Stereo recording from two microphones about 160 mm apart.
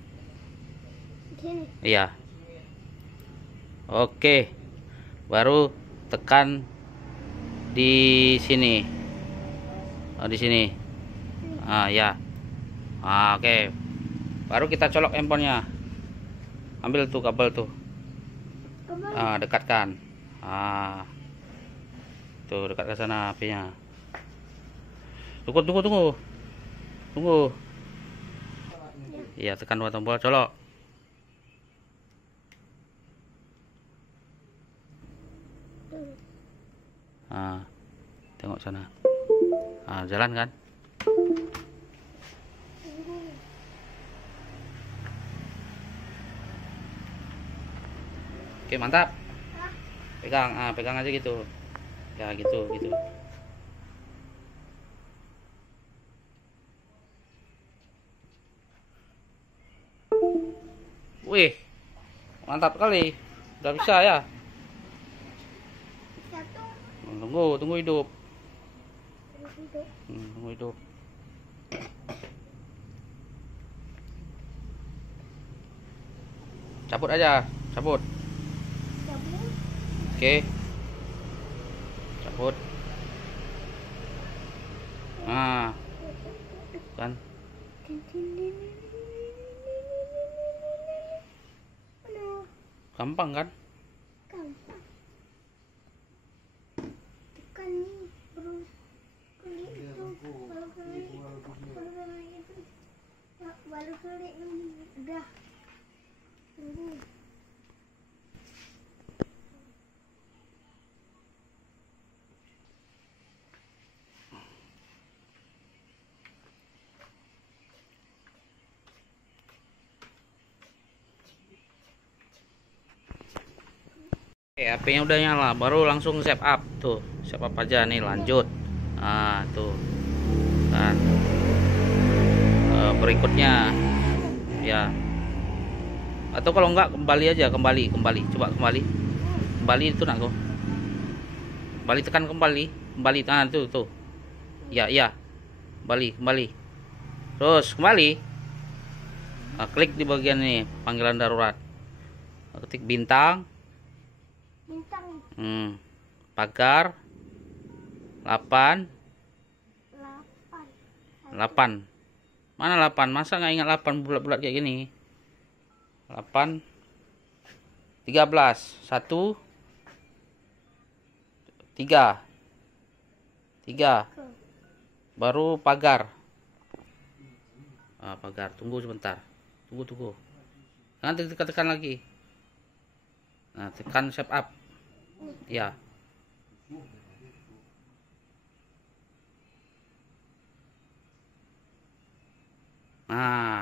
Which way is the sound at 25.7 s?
15° left (ahead or behind).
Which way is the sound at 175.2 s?
5° right (ahead or behind).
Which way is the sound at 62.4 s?
Centre (ahead or behind).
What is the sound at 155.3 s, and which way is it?
Speech, centre (ahead or behind).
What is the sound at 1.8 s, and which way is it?
Speech, 5° right (ahead or behind).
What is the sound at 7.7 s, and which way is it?
Speech, 5° right (ahead or behind).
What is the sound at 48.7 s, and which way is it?
Speech, centre (ahead or behind).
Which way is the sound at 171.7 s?
5° right (ahead or behind).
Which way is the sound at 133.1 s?
Centre (ahead or behind).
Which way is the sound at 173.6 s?
5° right (ahead or behind).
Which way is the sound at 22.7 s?
15° left (ahead or behind).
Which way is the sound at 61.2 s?
Centre (ahead or behind).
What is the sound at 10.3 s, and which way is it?
Speech, centre (ahead or behind).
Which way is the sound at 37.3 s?
5° left (ahead or behind).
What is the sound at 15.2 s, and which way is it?
A man's voice, 15° left (ahead or behind).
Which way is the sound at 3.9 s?
5° right (ahead or behind).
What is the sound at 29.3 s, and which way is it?
Speech, 5° right (ahead or behind).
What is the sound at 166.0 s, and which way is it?
Speech, 5° right (ahead or behind).